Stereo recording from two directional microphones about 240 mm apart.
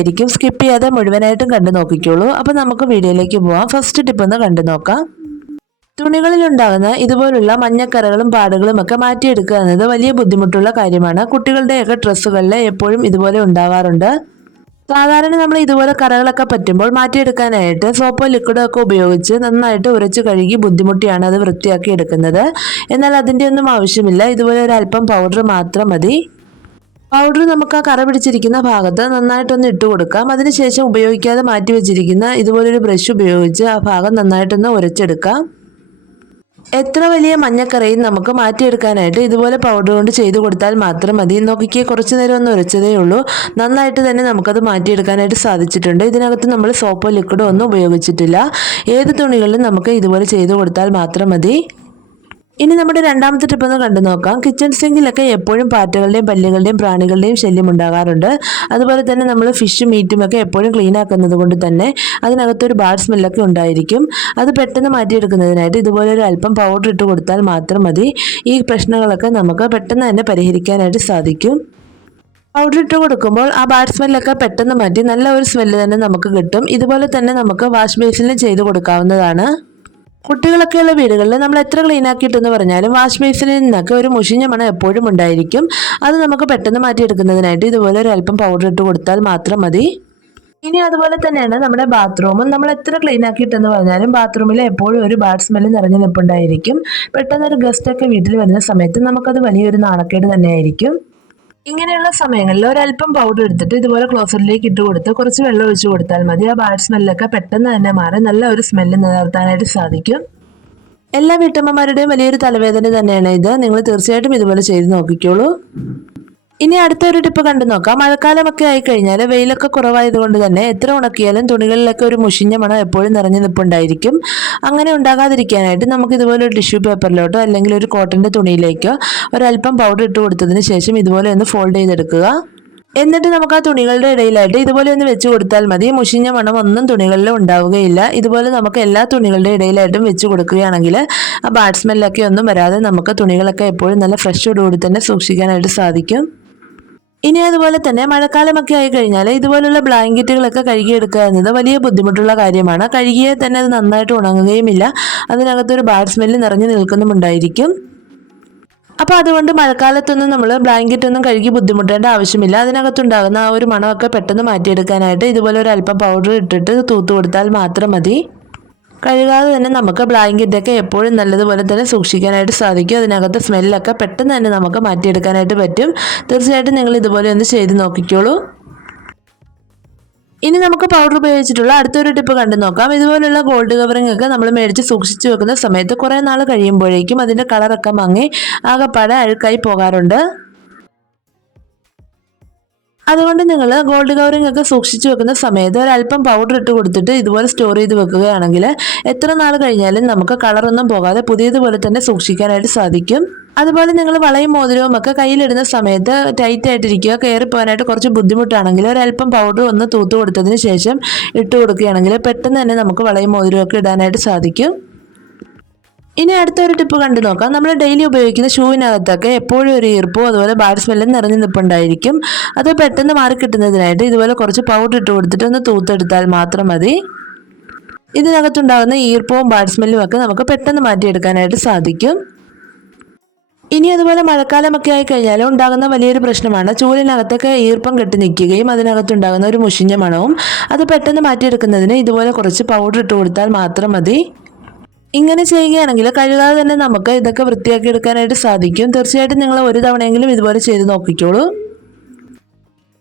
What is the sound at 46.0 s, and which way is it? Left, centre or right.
Speech, right.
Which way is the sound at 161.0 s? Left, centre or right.
Right.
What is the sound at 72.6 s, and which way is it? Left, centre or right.
A woman's voice, right.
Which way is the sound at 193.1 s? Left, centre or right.
Right.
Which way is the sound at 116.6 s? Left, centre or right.
Right.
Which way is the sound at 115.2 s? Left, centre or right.
Right.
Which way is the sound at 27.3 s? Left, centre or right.
Right.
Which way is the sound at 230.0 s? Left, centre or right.
Right.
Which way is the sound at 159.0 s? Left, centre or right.
Right.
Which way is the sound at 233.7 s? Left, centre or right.
Right.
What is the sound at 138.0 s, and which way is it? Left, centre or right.
A woman's voice, right.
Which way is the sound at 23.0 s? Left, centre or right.
Right.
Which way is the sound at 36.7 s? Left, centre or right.
Right.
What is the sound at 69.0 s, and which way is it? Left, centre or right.
A woman's voice, right.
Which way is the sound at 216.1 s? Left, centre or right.
Right.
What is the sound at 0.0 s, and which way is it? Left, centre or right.
Speech, right.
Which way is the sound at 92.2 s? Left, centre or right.
Right.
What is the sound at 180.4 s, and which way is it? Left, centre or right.
Speech, right.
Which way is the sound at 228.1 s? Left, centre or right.
Right.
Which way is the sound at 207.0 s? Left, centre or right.
Right.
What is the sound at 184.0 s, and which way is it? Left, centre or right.
Speech, right.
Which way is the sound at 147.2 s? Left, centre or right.
Right.